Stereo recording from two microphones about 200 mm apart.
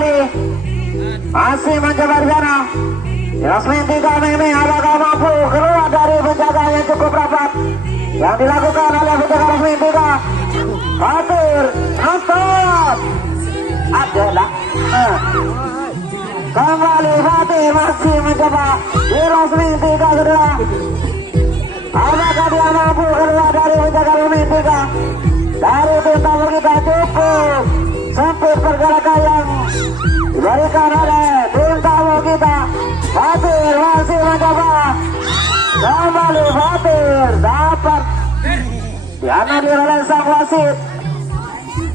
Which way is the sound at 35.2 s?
20° right (ahead or behind).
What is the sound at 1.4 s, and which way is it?
Music, 5° left (ahead or behind).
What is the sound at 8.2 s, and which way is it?
A man's voice, 10° right (ahead or behind).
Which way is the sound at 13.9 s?
10° right (ahead or behind).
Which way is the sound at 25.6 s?
10° right (ahead or behind).